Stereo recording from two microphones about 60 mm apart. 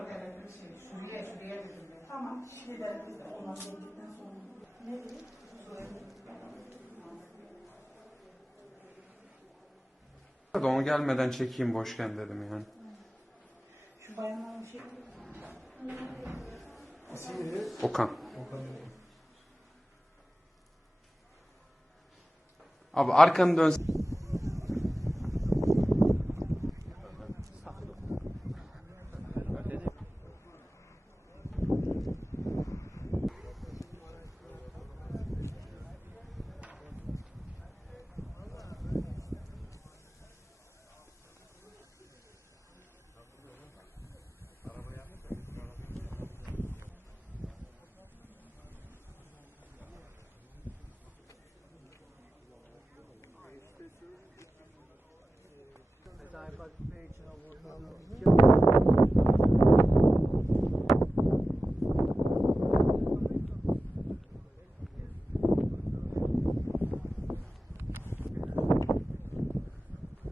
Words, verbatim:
Evet, bir şey. Şuraya, şuraya dedim ben. Tamam, şişelerimiz de ondan geldikten sonra. Ne dedi? Onu gelmeden çekeyim boşken dedim yani. Şu bayanların şey... Okan. Abi arkanı dön.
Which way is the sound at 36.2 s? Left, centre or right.
Centre.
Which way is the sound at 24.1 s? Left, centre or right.
Right.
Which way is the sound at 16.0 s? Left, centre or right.
Centre.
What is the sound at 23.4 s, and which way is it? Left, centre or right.
Speech, centre.